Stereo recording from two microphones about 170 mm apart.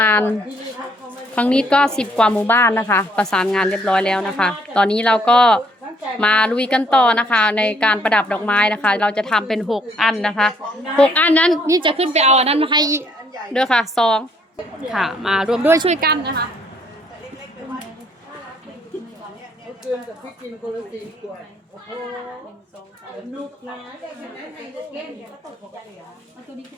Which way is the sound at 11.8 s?
35° right (ahead or behind).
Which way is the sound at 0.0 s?
10° left (ahead or behind).